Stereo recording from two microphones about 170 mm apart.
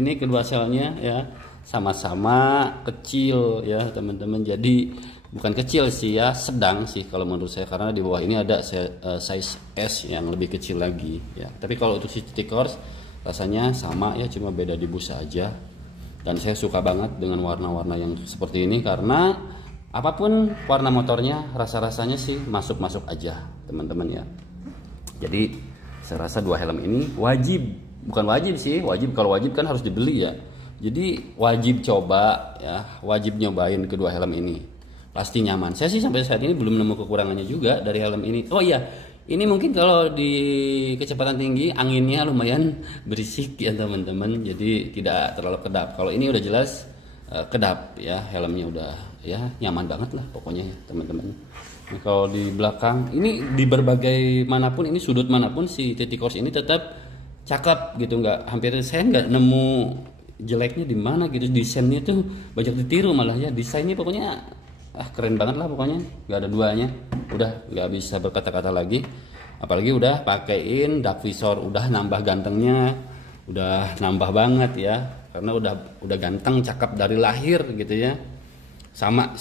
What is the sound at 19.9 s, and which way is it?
A man's voice, 30° left (ahead or behind).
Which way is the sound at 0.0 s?
40° left (ahead or behind).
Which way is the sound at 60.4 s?
40° left (ahead or behind).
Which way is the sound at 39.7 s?
40° left (ahead or behind).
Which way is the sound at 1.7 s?
30° left (ahead or behind).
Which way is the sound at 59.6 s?
40° left (ahead or behind).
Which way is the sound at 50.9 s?
25° left (ahead or behind).